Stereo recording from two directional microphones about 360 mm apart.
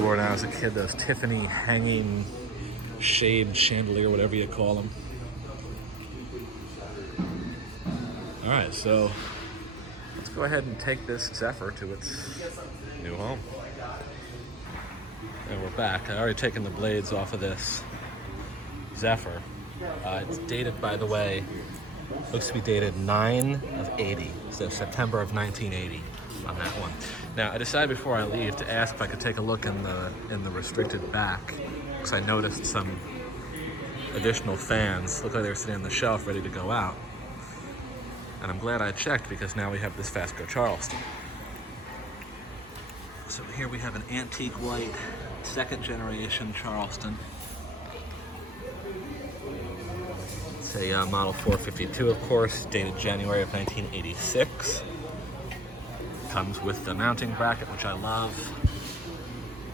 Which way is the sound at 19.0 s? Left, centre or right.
Centre.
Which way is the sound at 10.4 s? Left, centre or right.
Centre.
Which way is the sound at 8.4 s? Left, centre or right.
Centre.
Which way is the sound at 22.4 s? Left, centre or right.
Centre.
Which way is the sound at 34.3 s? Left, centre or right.
Centre.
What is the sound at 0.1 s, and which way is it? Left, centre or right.
A man's voice, centre.